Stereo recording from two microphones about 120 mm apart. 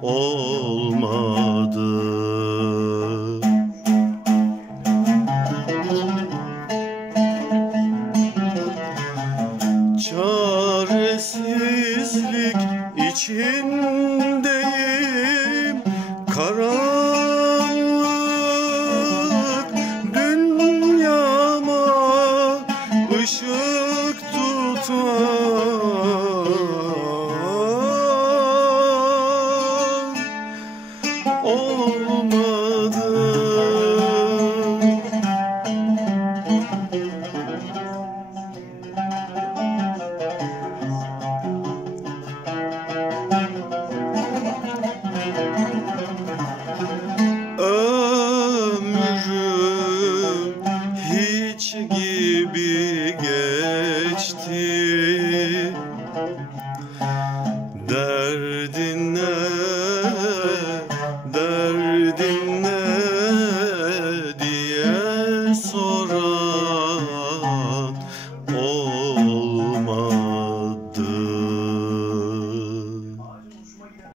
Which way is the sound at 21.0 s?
45° right (ahead or behind).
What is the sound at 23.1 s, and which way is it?
Music, 50° right (ahead or behind).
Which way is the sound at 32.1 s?
45° right (ahead or behind).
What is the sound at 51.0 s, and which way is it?
Mantra, 50° right (ahead or behind).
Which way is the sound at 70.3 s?
55° right (ahead or behind).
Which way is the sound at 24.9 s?
50° right (ahead or behind).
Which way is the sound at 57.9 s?
55° right (ahead or behind).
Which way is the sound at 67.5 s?
55° right (ahead or behind).